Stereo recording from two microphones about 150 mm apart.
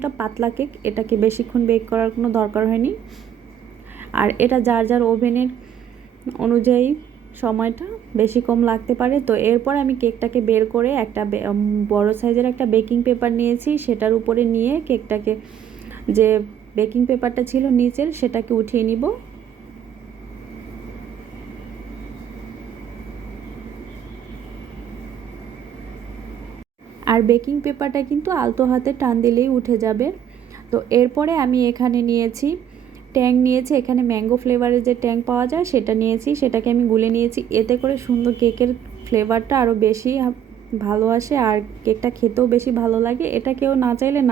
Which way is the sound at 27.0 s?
20° right (ahead or behind).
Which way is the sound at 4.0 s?
15° right (ahead or behind).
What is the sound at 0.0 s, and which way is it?
A woman's voice, 15° right (ahead or behind).